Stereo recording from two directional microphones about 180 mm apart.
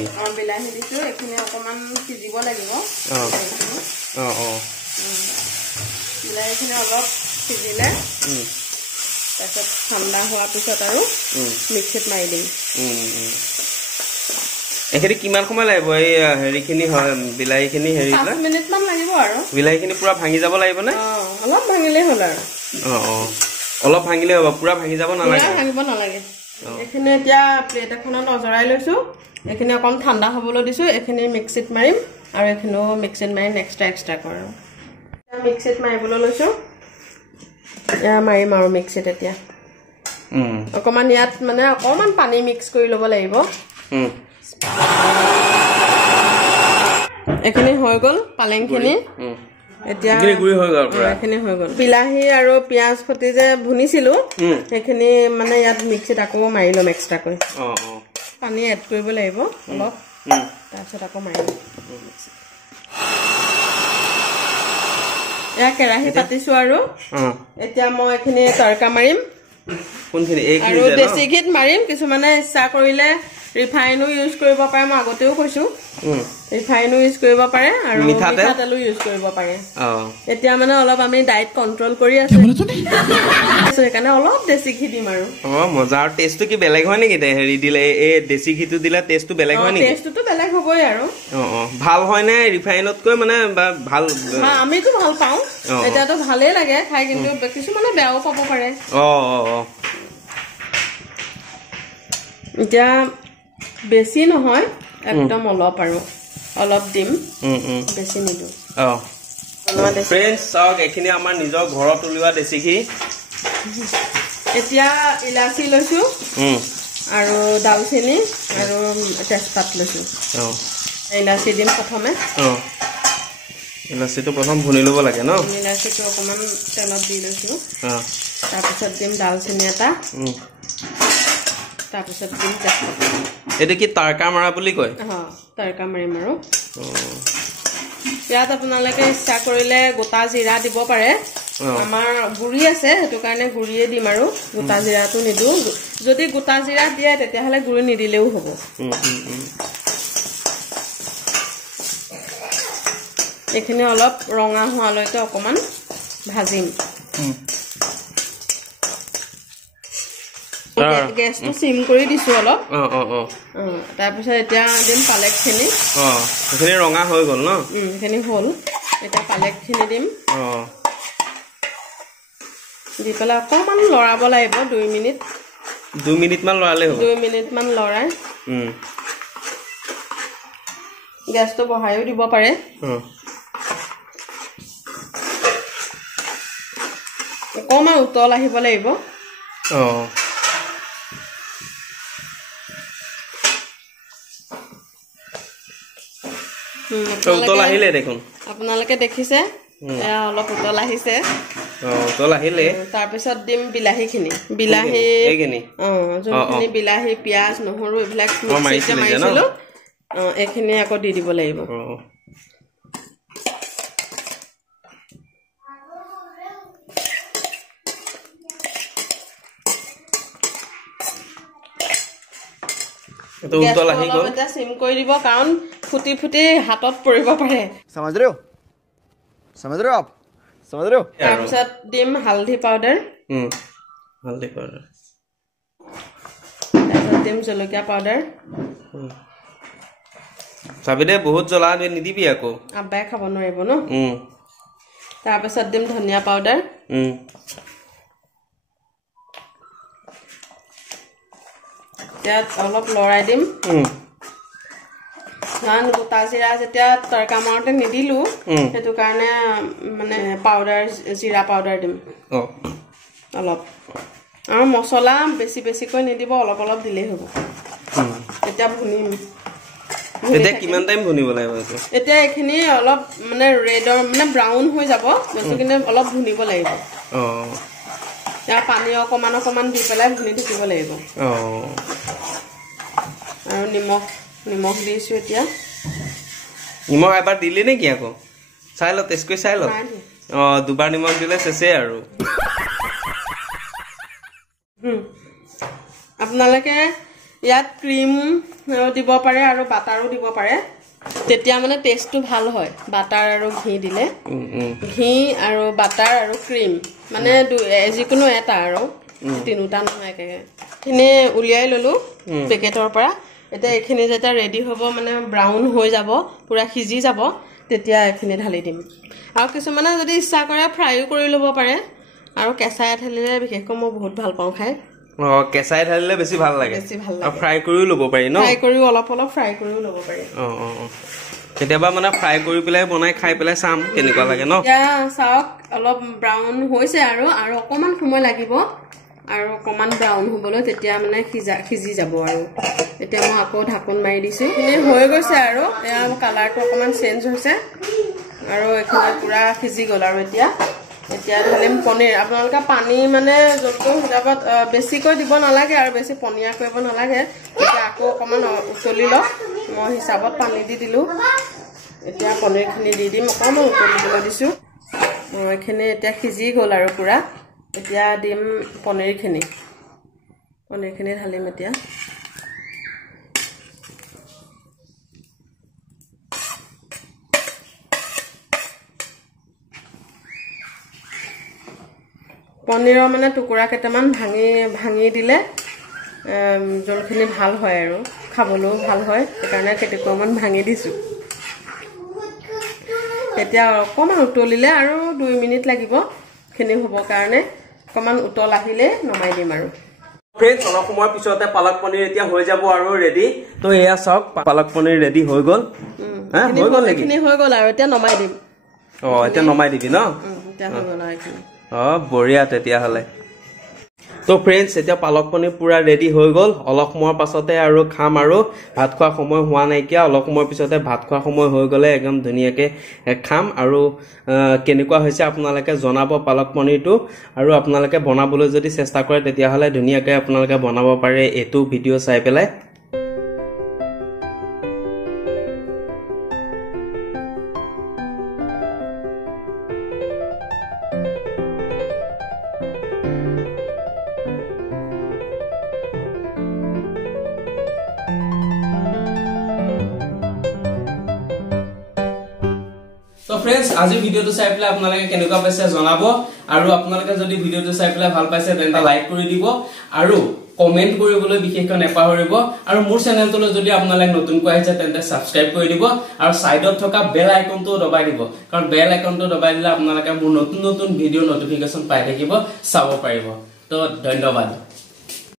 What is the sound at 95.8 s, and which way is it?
A woman's voice, 85° left.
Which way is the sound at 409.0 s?
10° right (ahead or behind).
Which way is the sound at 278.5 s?
65° left (ahead or behind).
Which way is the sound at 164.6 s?
40° left (ahead or behind).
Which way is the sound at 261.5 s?
60° left (ahead or behind).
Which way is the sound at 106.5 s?
65° left (ahead or behind).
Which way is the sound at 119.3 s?
85° left.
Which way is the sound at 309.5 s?
70° left (ahead or behind).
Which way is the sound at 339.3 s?
70° left (ahead or behind).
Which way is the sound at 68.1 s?
80° left.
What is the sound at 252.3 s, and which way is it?
A woman's voice, 75° left (ahead or behind).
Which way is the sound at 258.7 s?
75° left (ahead or behind).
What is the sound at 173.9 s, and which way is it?
Speech, 75° left (ahead or behind).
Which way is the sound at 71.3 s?
50° left (ahead or behind).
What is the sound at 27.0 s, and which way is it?
A woman's voice, 90° left.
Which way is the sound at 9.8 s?
45° left (ahead or behind).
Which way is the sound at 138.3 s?
70° left (ahead or behind).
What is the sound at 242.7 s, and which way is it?
Speech, 65° left (ahead or behind).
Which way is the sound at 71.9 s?
80° left.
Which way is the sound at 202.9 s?
55° left (ahead or behind).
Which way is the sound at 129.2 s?
65° left (ahead or behind).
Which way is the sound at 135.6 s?
55° left (ahead or behind).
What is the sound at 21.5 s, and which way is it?
Speech, 75° left (ahead or behind).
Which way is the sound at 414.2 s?
Centre (ahead or behind).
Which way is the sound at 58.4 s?
75° left (ahead or behind).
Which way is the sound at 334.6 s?
75° left (ahead or behind).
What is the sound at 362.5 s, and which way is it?
Speech, 70° left (ahead or behind).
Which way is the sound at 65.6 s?
90° left.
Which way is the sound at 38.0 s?
70° left (ahead or behind).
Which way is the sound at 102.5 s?
70° left (ahead or behind).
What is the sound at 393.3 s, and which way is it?
Speech, 75° left (ahead or behind).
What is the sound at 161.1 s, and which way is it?
Speech, 50° left (ahead or behind).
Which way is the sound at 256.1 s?
80° left.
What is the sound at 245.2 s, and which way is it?
Speech, 65° left (ahead or behind).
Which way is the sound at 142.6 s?
60° left (ahead or behind).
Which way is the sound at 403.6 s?
20° right (ahead or behind).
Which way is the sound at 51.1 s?
70° left (ahead or behind).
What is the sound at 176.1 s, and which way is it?
Speech, 5° right (ahead or behind).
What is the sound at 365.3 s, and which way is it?
Speech, 55° left (ahead or behind).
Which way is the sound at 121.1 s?
70° left (ahead or behind).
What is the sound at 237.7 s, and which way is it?
Speech, 65° left (ahead or behind).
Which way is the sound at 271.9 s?
65° left (ahead or behind).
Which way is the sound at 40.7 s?
80° left.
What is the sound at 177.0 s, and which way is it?
Speech, 55° left (ahead or behind).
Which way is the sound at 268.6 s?
70° left (ahead or behind).